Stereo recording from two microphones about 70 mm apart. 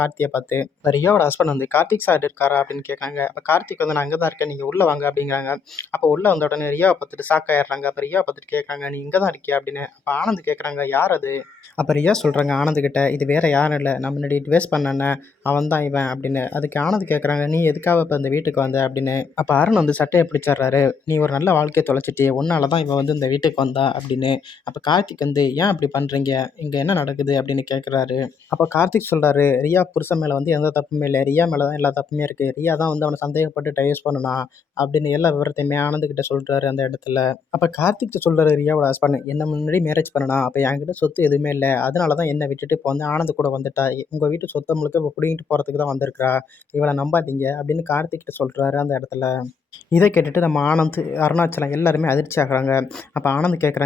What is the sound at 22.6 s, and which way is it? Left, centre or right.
Speech, left.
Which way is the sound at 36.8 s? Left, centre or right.
Left.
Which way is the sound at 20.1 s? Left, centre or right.
Left.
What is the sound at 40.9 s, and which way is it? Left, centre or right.
Speech, left.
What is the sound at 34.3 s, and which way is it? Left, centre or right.
Speech, left.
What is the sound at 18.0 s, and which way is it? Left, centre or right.
Speech, left.